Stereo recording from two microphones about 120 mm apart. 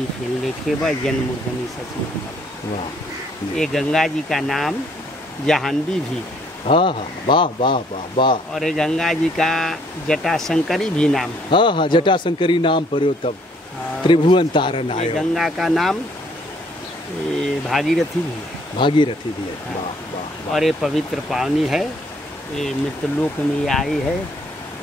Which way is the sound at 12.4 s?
45° left (ahead or behind).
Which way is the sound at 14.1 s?
45° left (ahead or behind).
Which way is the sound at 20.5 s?
Centre (ahead or behind).